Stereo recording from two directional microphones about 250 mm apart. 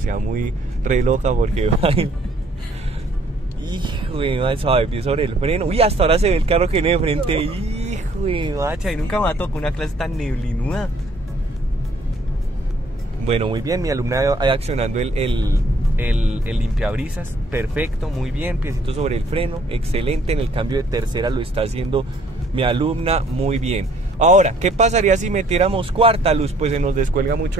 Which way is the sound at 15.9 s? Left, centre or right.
Centre.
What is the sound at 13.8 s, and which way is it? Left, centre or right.
A man's voice, centre.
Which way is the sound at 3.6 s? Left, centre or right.
Centre.